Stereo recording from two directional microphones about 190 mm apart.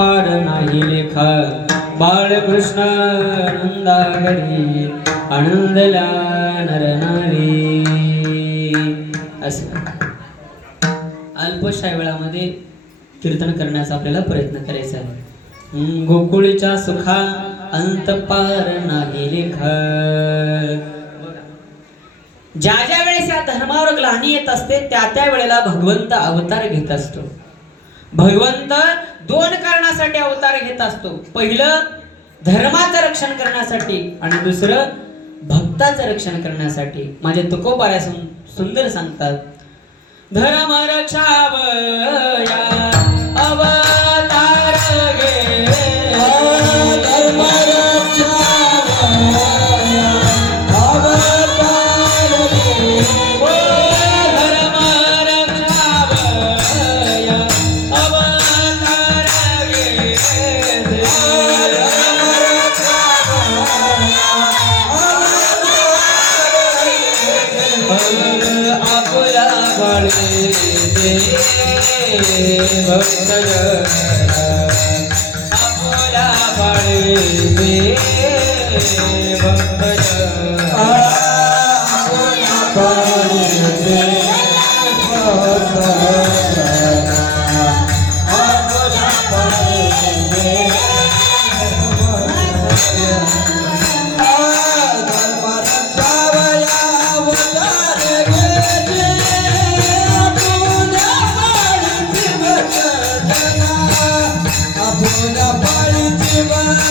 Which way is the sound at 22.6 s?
15° left (ahead or behind).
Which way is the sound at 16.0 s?
15° left (ahead or behind).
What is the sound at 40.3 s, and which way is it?
A man's voice, 20° left (ahead or behind).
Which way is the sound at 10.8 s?
15° left (ahead or behind).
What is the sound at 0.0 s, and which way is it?
Music, 20° left (ahead or behind).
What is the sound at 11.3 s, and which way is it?
Mantra, 15° left (ahead or behind).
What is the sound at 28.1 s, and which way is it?
A woman's voice, 15° left (ahead or behind).